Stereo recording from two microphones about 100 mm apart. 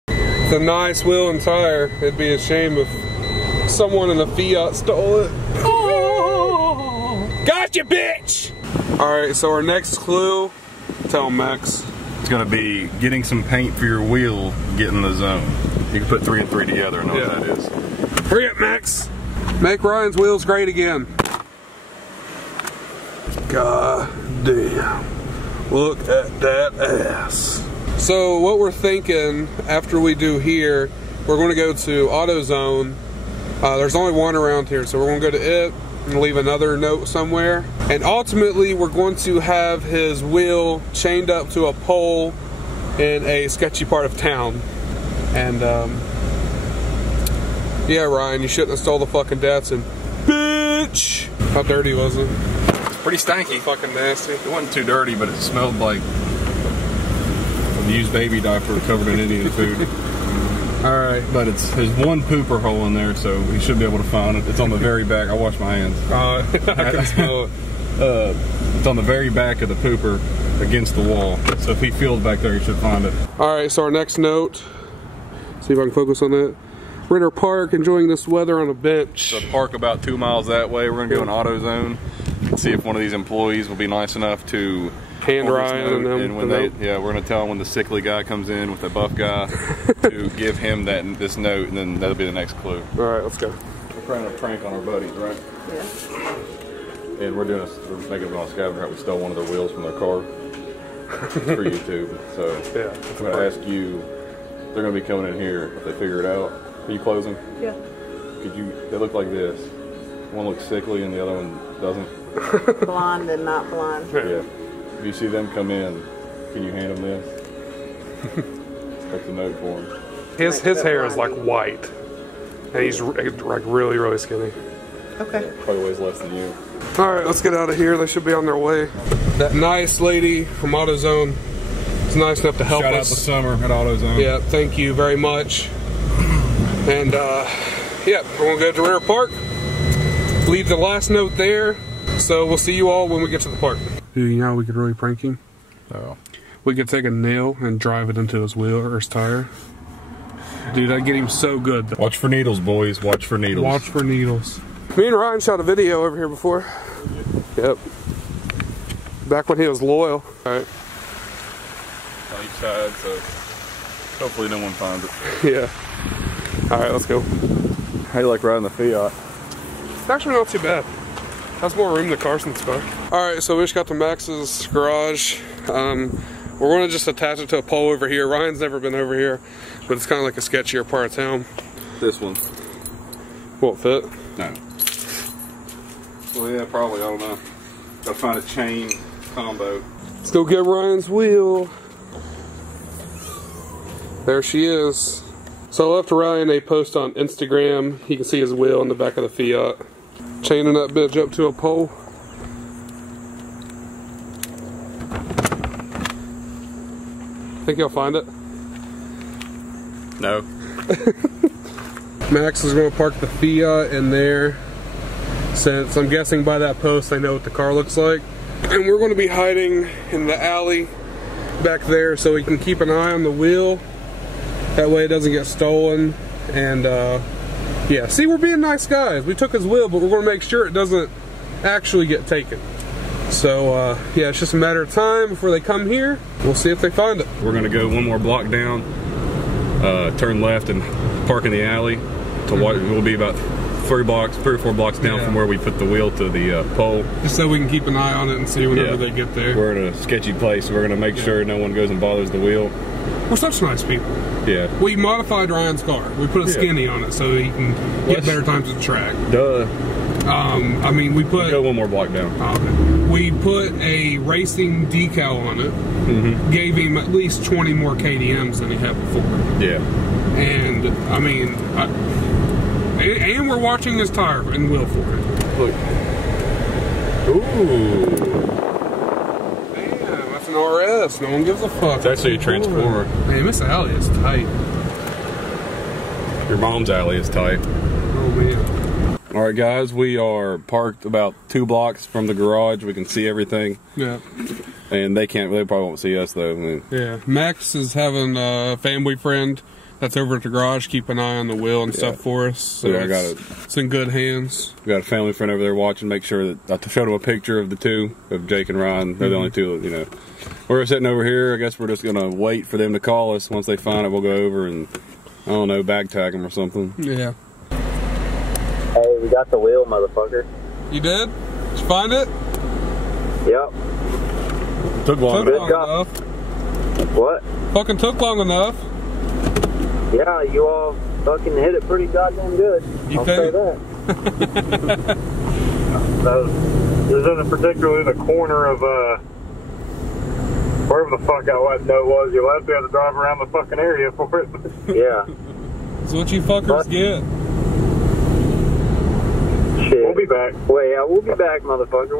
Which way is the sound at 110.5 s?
15° right (ahead or behind).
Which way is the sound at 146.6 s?
65° right (ahead or behind).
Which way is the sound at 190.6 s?
30° right (ahead or behind).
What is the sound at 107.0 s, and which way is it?
Speech, 20° right (ahead or behind).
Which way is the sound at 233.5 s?
45° right (ahead or behind).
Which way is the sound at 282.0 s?
10° right (ahead or behind).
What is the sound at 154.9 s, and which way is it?
Speech, 20° left (ahead or behind).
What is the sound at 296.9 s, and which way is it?
Speech, 15° left (ahead or behind).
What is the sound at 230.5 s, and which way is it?
Speech, 5° right (ahead or behind).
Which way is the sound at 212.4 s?
5° right (ahead or behind).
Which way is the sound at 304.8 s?
15° right (ahead or behind).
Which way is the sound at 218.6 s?
15° left (ahead or behind).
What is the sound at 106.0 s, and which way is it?
Speech, 30° right (ahead or behind).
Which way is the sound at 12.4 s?
25° right (ahead or behind).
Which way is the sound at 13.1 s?
10° right (ahead or behind).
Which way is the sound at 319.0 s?
35° left (ahead or behind).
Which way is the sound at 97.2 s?
10° right (ahead or behind).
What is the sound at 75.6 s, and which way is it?
Speech, 25° right (ahead or behind).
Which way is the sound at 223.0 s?
25° right (ahead or behind).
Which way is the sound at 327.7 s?
10° left (ahead or behind).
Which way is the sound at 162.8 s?
20° left (ahead or behind).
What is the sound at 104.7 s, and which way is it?
Speech, 15° right (ahead or behind).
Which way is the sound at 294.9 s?
15° right (ahead or behind).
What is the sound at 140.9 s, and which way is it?
Speech, 10° right (ahead or behind).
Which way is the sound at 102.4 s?
10° right (ahead or behind).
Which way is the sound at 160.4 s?
5° right (ahead or behind).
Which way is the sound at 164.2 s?
5° right (ahead or behind).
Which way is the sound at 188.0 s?
10° left (ahead or behind).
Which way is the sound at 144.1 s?
30° right (ahead or behind).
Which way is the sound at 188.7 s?
Centre (ahead or behind).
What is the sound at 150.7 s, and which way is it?
Speech, 60° right (ahead or behind).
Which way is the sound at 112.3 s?
15° left (ahead or behind).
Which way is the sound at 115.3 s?
20° right (ahead or behind).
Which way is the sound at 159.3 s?
30° left (ahead or behind).